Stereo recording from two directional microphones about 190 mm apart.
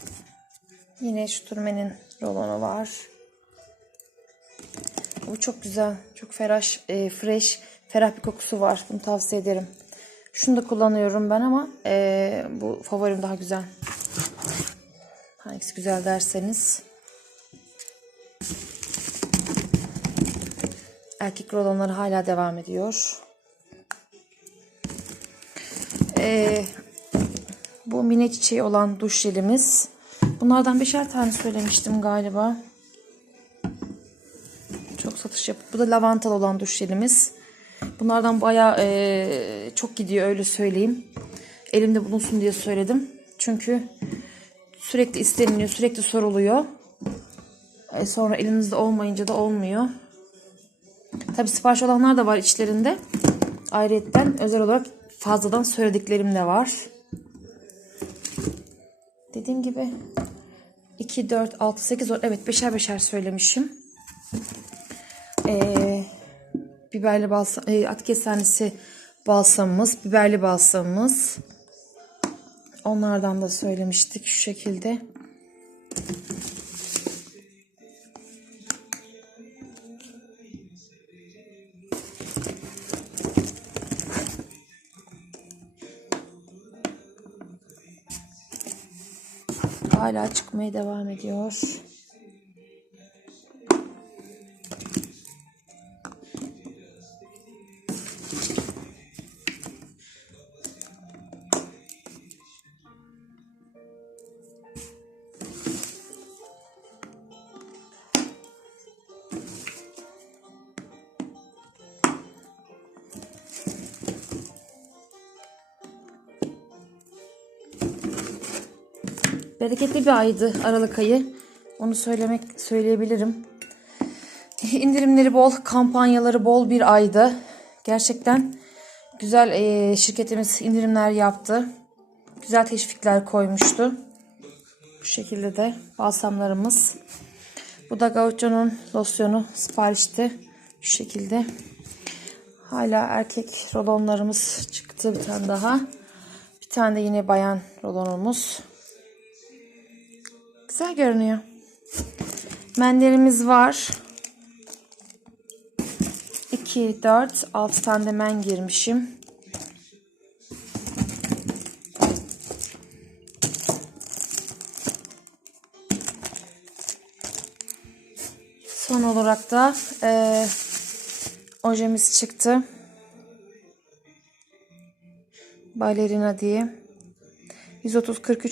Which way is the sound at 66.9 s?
Centre (ahead or behind).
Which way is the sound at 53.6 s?
10° left (ahead or behind).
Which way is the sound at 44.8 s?
Centre (ahead or behind).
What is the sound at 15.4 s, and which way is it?
Speech, 5° right (ahead or behind).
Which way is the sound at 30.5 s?
Centre (ahead or behind).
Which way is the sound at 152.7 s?
Centre (ahead or behind).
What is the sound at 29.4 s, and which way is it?
Speech, 10° left (ahead or behind).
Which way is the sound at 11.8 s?
Centre (ahead or behind).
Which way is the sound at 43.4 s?
5° left (ahead or behind).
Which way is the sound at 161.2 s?
30° right (ahead or behind).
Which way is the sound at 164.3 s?
15° right (ahead or behind).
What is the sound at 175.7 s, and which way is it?
A woman's voice, centre (ahead or behind).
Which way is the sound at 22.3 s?
5° left (ahead or behind).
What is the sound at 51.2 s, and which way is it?
Speech, centre (ahead or behind).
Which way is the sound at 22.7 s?
15° left (ahead or behind).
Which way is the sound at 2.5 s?
15° left (ahead or behind).